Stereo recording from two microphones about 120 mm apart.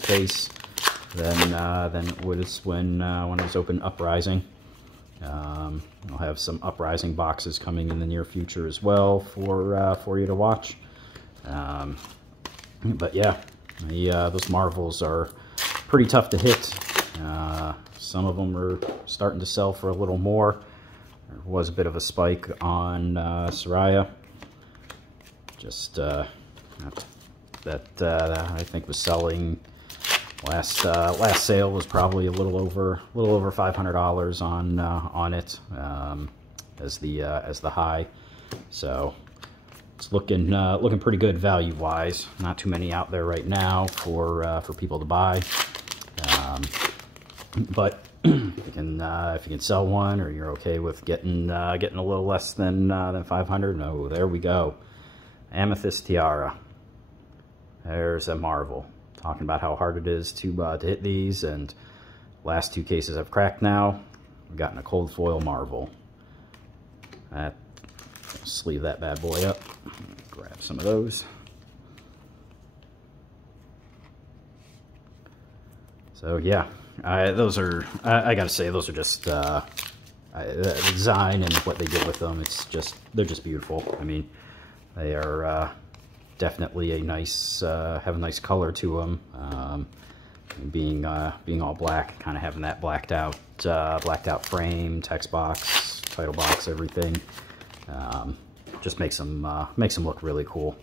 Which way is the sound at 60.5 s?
25° right (ahead or behind).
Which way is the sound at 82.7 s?
50° right (ahead or behind).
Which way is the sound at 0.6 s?
5° right (ahead or behind).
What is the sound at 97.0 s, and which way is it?
Speech, 30° right (ahead or behind).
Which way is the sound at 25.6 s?
45° right (ahead or behind).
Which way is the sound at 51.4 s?
20° right (ahead or behind).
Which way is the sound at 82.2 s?
25° right (ahead or behind).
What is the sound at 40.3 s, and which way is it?
Speech, 50° right (ahead or behind).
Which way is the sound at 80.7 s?
10° right (ahead or behind).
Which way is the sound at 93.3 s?
10° right (ahead or behind).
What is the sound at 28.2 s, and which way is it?
Speech, 25° right (ahead or behind).